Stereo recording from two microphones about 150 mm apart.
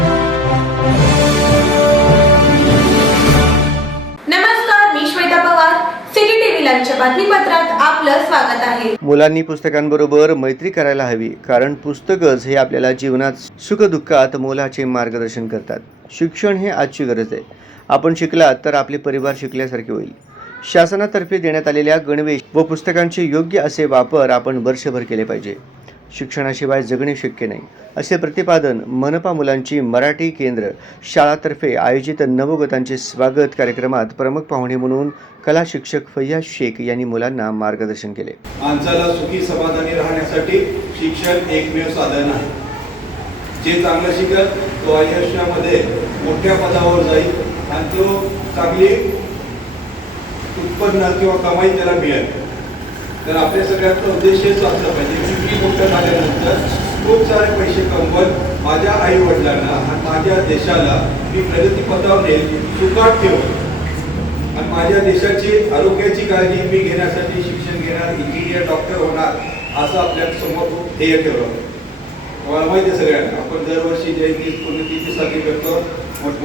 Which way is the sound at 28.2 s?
20° left (ahead or behind).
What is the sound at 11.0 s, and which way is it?
Speech, 20° left (ahead or behind).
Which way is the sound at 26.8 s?
5° left (ahead or behind).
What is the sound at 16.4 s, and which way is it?
Speech, centre (ahead or behind).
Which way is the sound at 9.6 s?
15° left (ahead or behind).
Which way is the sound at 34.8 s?
10° right (ahead or behind).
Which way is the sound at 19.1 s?
5° left (ahead or behind).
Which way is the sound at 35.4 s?
5° left (ahead or behind).